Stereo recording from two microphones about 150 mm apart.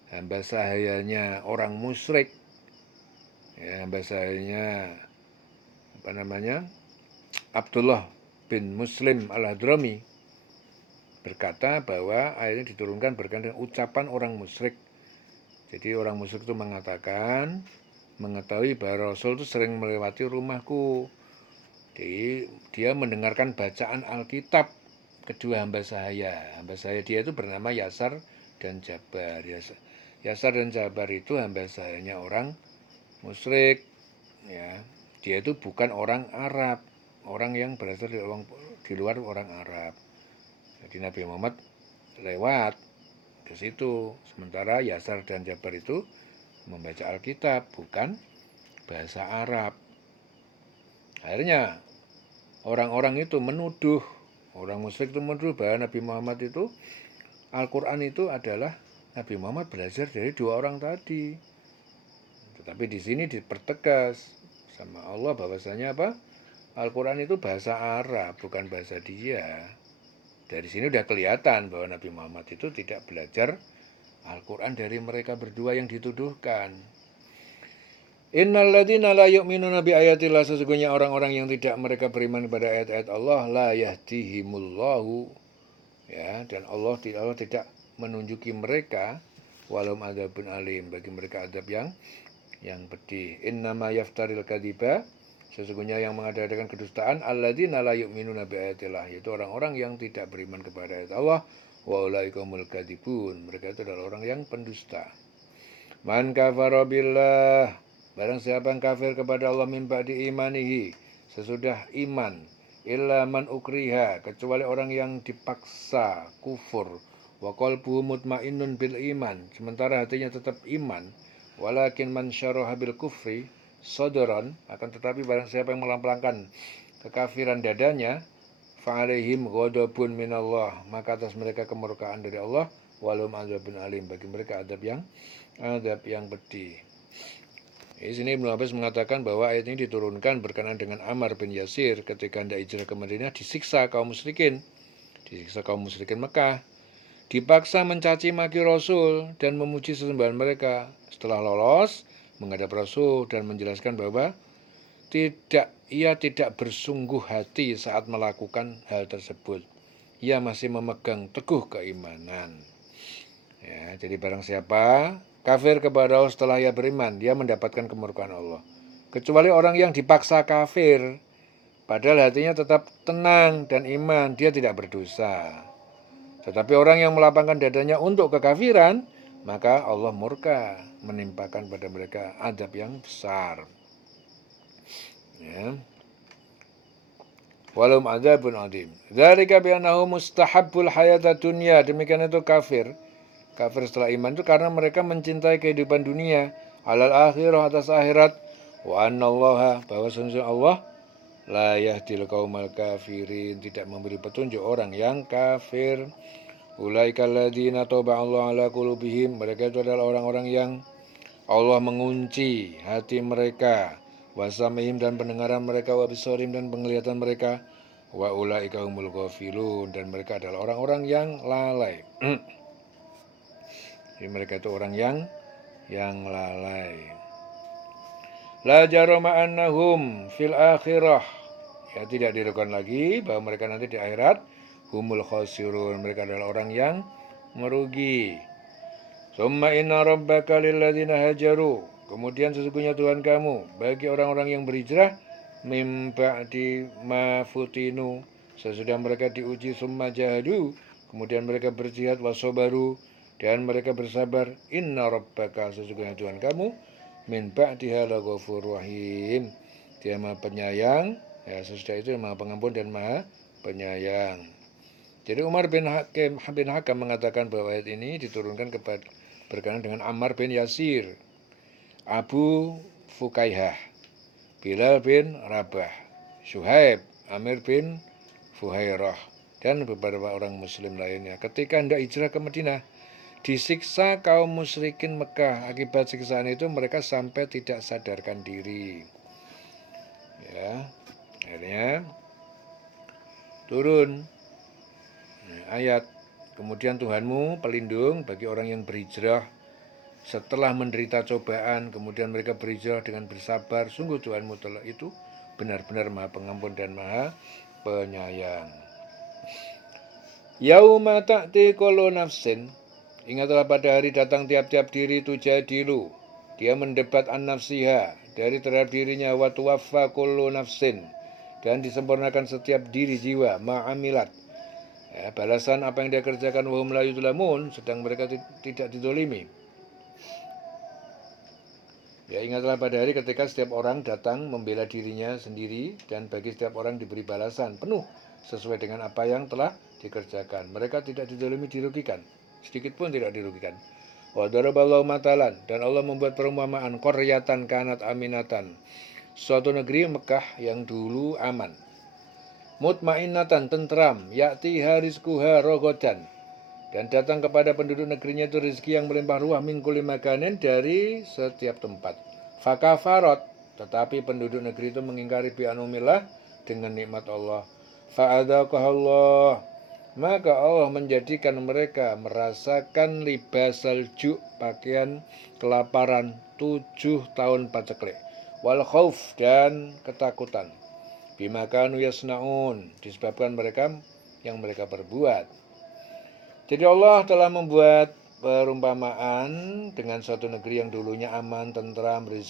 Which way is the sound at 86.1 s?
40° right (ahead or behind).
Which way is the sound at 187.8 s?
45° right (ahead or behind).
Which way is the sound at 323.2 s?
30° right (ahead or behind).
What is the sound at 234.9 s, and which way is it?
Mantra, 50° right (ahead or behind).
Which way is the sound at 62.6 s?
35° right (ahead or behind).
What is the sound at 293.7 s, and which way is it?
Speech, 45° right (ahead or behind).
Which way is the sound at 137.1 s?
35° right (ahead or behind).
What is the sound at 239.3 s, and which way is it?
A man's voice, 40° right (ahead or behind).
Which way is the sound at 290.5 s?
45° right (ahead or behind).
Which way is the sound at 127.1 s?
35° right (ahead or behind).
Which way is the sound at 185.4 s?
45° right (ahead or behind).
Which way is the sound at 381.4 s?
35° right (ahead or behind).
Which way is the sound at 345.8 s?
35° right (ahead or behind).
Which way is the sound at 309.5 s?
35° right (ahead or behind).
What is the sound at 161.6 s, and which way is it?
Speech, 40° right (ahead or behind).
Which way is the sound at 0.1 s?
30° right (ahead or behind).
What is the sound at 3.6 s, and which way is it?
Speech, 30° right (ahead or behind).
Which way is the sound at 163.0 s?
35° right (ahead or behind).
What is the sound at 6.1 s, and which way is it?
Speech, 25° right (ahead or behind).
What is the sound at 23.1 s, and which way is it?
Speech, 30° right (ahead or behind).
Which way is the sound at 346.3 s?
35° right (ahead or behind).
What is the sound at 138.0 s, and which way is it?
Speech, 40° right (ahead or behind).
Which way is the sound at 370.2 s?
35° right (ahead or behind).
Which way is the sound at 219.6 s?
40° right (ahead or behind).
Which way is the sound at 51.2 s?
35° right (ahead or behind).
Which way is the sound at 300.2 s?
45° right (ahead or behind).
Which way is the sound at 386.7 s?
40° right (ahead or behind).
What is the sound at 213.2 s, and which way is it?
A man's voice, 45° right (ahead or behind).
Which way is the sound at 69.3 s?
30° right (ahead or behind).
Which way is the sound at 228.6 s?
40° right (ahead or behind).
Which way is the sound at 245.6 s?
40° right (ahead or behind).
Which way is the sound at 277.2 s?
55° right (ahead or behind).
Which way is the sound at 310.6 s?
30° right (ahead or behind).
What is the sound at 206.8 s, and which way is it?
Speech, 40° right (ahead or behind).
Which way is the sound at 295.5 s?
50° right (ahead or behind).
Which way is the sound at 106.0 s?
35° right (ahead or behind).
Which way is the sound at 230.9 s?
40° right (ahead or behind).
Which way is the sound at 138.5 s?
40° right (ahead or behind).